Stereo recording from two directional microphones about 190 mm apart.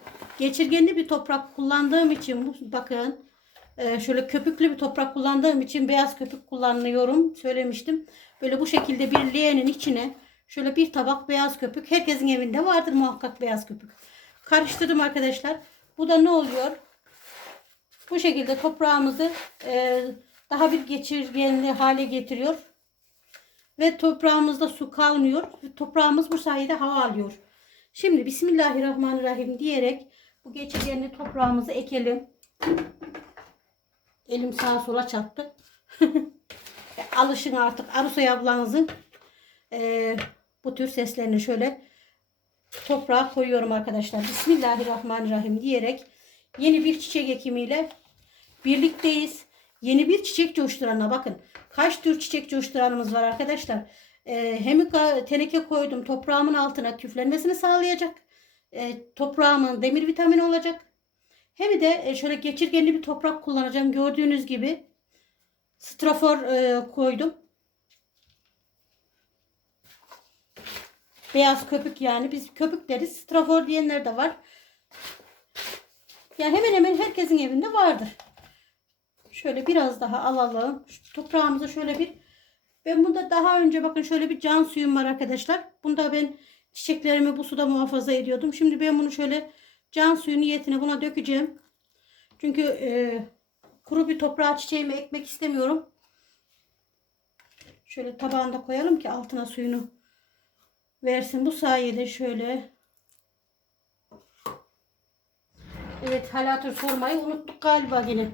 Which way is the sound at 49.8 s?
35° left (ahead or behind).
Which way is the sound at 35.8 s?
45° left (ahead or behind).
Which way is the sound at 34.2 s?
25° left (ahead or behind).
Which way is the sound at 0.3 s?
40° left (ahead or behind).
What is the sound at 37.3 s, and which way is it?
Speech, 40° left (ahead or behind).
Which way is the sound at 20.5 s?
30° left (ahead or behind).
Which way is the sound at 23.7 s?
35° left (ahead or behind).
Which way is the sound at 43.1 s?
40° left (ahead or behind).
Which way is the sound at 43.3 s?
35° left (ahead or behind).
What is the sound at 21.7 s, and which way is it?
Speech, 30° left (ahead or behind).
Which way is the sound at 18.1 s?
30° left (ahead or behind).